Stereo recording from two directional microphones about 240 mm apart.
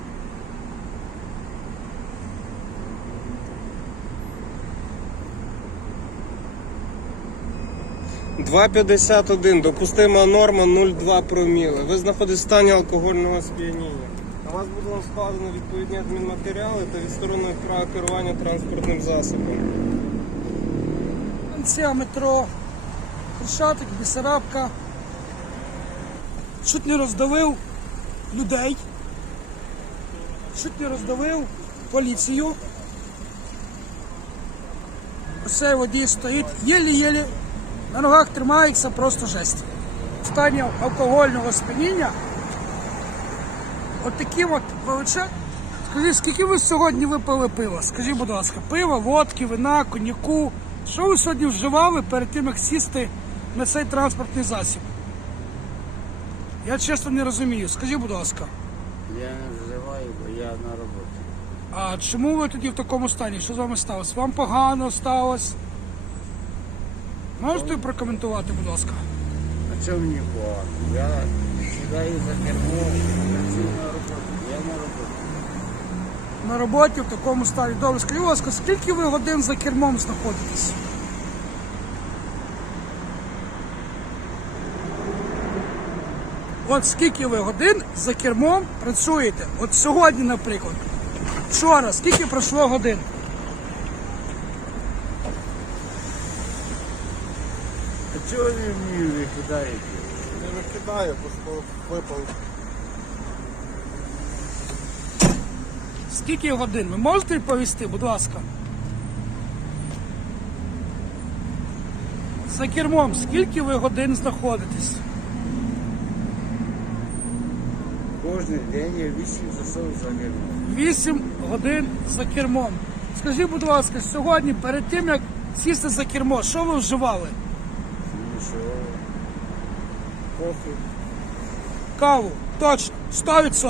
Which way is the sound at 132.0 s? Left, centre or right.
Centre.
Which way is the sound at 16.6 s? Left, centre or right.
Left.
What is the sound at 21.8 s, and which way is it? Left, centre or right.
Speech, centre.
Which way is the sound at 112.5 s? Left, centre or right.
Centre.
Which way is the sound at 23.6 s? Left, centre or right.
Centre.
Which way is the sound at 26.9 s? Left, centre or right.
Left.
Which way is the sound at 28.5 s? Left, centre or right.
Left.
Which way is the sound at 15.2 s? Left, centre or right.
Left.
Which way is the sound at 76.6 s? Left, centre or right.
Centre.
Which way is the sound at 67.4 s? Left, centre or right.
Centre.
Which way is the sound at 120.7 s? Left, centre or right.
Centre.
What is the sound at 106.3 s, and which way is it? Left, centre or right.
Speech, centre.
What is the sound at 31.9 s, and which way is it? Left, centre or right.
Speech, left.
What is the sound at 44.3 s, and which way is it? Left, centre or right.
Speech, centre.